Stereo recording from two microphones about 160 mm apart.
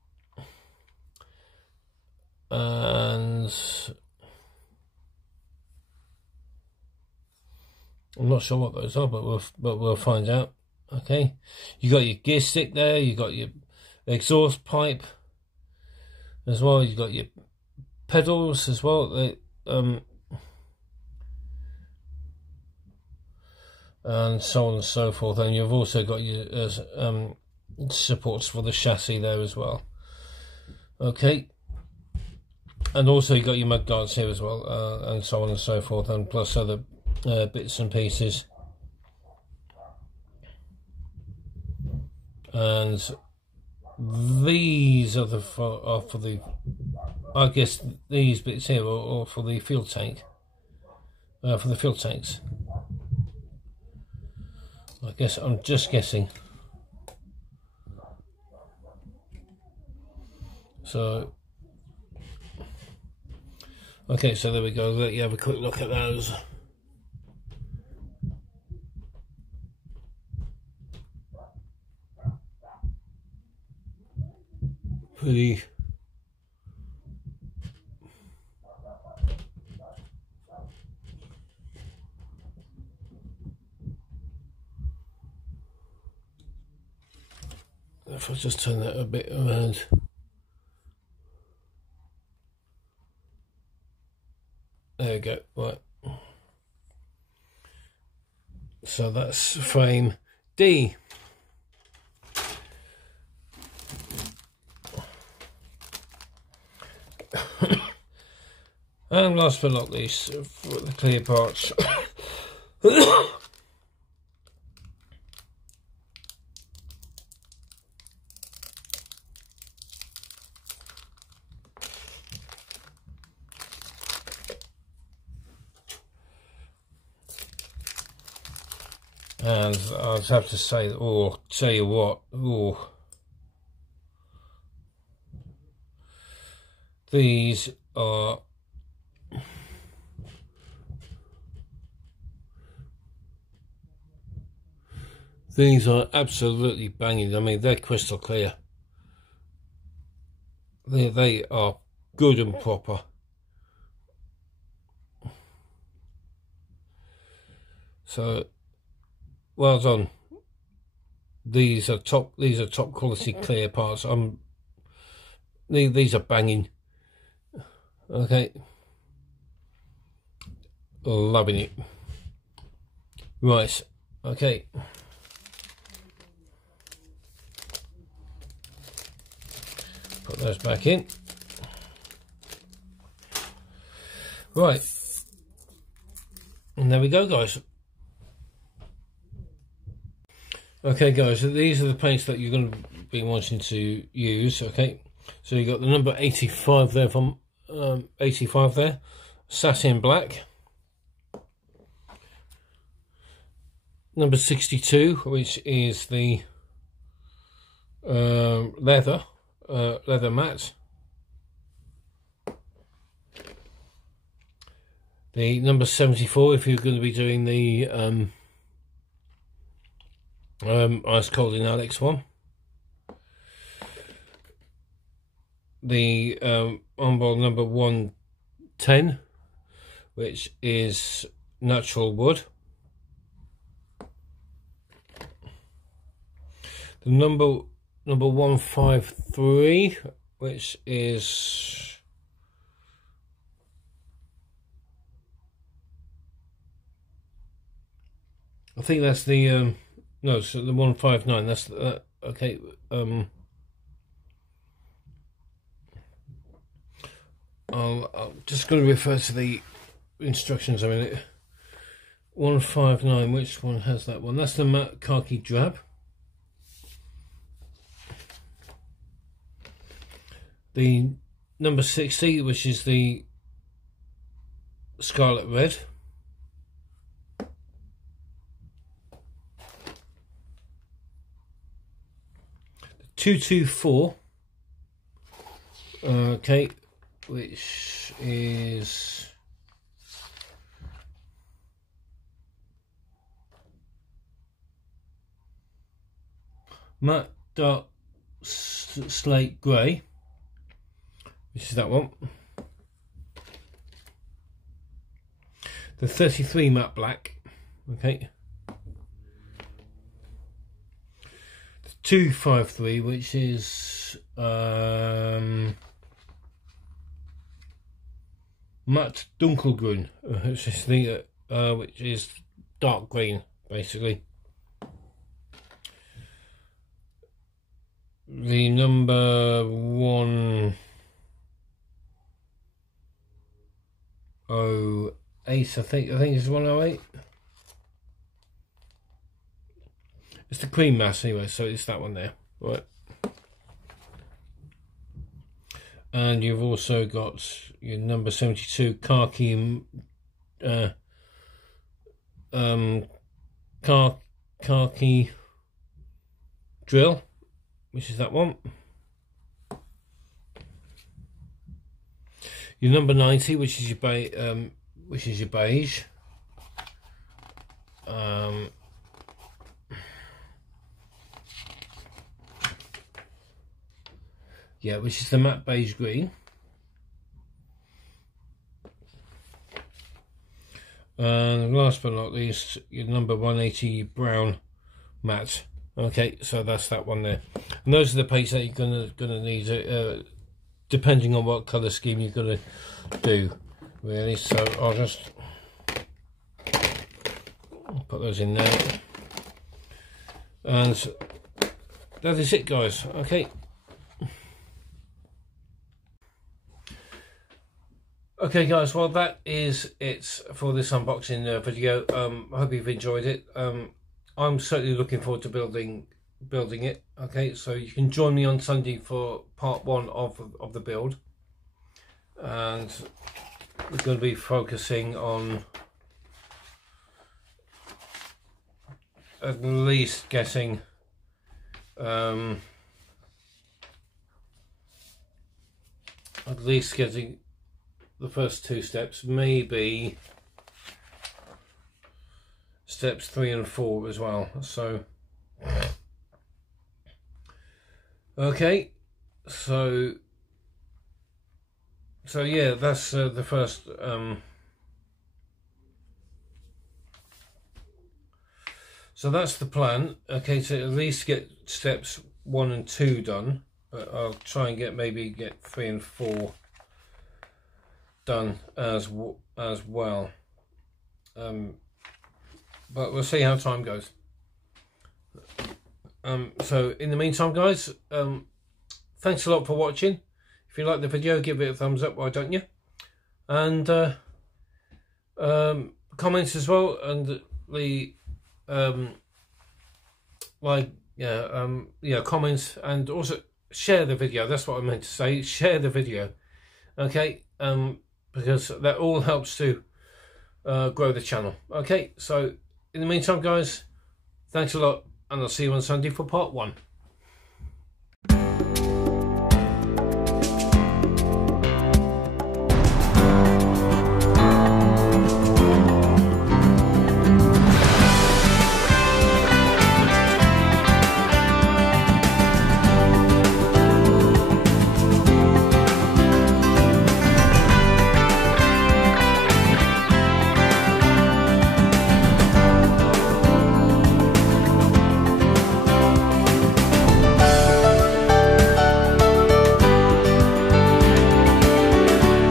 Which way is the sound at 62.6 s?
35° left (ahead or behind).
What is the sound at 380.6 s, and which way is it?
Speech, 50° left (ahead or behind).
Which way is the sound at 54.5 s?
30° left (ahead or behind).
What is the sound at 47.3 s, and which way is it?
Speech, 35° left (ahead or behind).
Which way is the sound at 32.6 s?
30° left (ahead or behind).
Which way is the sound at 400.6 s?
50° left (ahead or behind).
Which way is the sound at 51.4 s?
35° left (ahead or behind).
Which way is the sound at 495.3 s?
Centre (ahead or behind).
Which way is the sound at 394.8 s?
30° left (ahead or behind).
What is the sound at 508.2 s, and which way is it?
Music, centre (ahead or behind).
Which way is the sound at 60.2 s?
35° left (ahead or behind).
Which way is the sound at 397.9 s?
35° left (ahead or behind).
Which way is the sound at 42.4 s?
35° left (ahead or behind).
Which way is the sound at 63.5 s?
40° left (ahead or behind).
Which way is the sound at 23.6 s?
25° left (ahead or behind).